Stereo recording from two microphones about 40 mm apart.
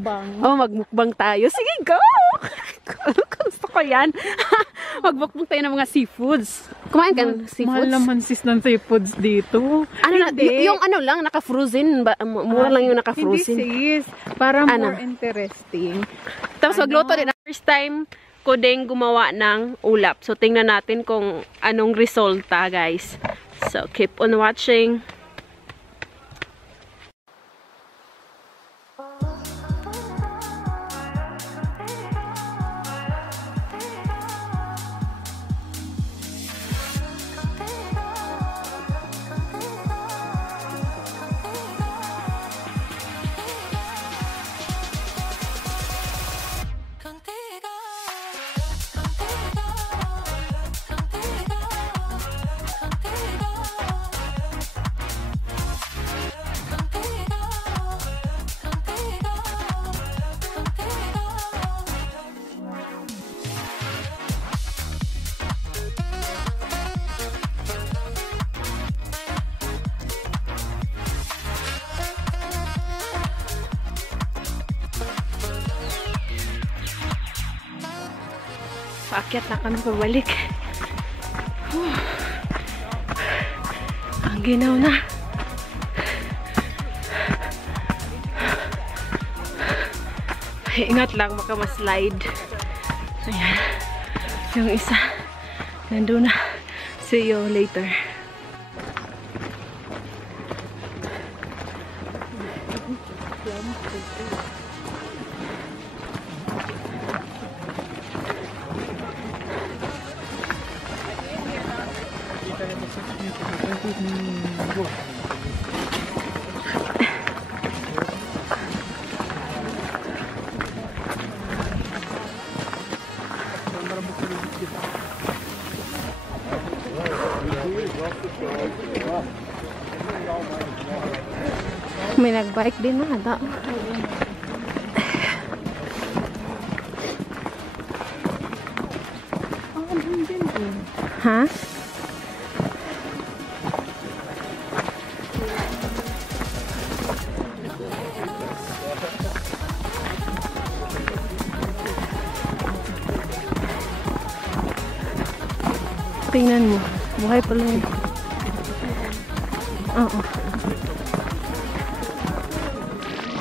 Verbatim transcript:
Bang. Oh, magmukbang tayo. Sige, go! Gusto ko yan. Magmukbang tayo ng mga seafoods. Kumain ka ng seafoods? Mahal naman sis ng seafoods dito. Ano na, yung ano lang, naka-frozen. Mura lang yung naka-frozen. Hindi sis. Para more interesting. Tapos magluto din. First time ko din gumawa ng ulap. So, tingnan natin kung anong resulta, guys. So, keep on watching. Paakyat na kami pabalik. Uh, ang ginaw na. Ingat lang, baka ma-slide. Ayan. Yung isa, nandun na. See you later. May nagbike din na ata. Ha? Tingnan mo, buhay pala yun. Oo.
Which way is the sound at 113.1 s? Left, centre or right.
Centre.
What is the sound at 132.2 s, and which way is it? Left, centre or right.
Speech, centre.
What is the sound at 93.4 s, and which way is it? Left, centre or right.
Music, centre.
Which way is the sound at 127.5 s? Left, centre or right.
Centre.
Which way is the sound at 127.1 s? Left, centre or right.
Centre.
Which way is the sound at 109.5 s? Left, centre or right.
Centre.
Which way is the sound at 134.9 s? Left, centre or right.
Right.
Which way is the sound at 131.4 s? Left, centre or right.
Centre.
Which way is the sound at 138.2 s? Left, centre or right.
Centre.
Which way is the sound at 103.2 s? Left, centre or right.
Centre.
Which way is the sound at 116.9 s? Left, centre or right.
Centre.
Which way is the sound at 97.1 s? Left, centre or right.
Centre.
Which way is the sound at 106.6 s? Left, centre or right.
Centre.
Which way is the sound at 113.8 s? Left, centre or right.
Centre.